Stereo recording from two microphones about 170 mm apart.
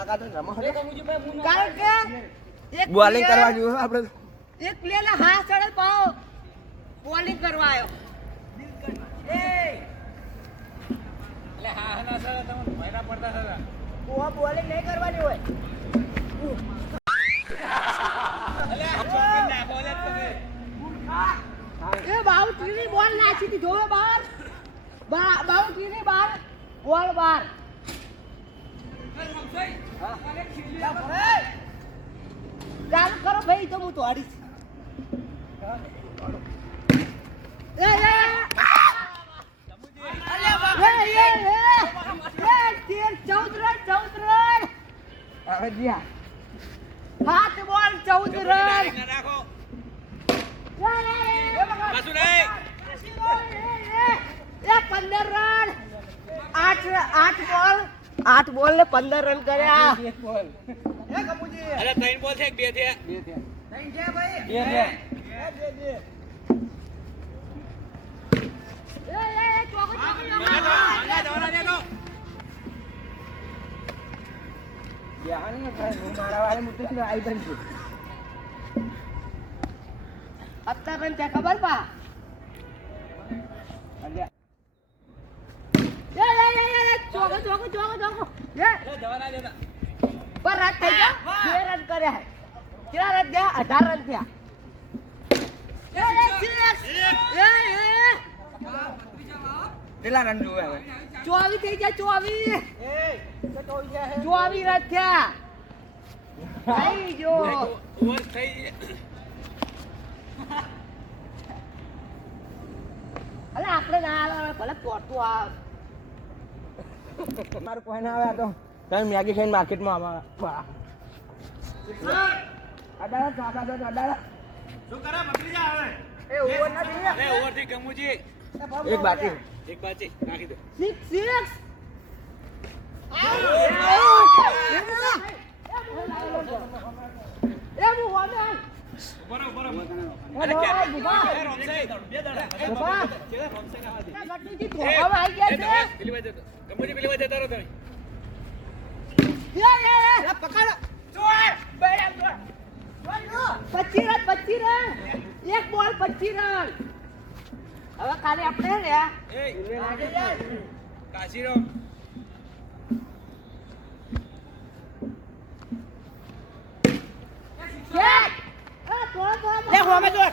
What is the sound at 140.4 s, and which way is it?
A man's voice, 90° left.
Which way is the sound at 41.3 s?
20° right (ahead or behind).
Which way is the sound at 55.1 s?
10° left (ahead or behind).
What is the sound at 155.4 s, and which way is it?
Speech, 20° left (ahead or behind).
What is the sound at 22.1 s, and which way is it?
A woman's voice, 30° right (ahead or behind).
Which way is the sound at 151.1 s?
80° left.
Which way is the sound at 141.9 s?
40° left (ahead or behind).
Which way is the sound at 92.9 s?
Centre (ahead or behind).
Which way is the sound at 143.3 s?
80° left.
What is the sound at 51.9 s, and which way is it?
A man's voice, 40° left (ahead or behind).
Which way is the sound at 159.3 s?
65° left (ahead or behind).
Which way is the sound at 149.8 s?
35° right (ahead or behind).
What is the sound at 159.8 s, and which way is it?
Speech, 35° right (ahead or behind).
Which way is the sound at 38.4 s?
20° right (ahead or behind).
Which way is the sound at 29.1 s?
65° left (ahead or behind).